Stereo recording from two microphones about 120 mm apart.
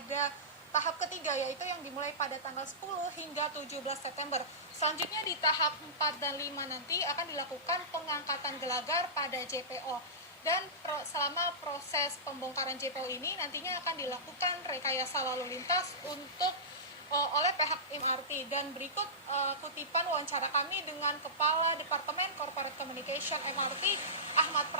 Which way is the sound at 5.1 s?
30° left (ahead or behind).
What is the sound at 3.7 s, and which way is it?
Speech, 65° left (ahead or behind).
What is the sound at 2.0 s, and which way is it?
Speech, 75° left (ahead or behind).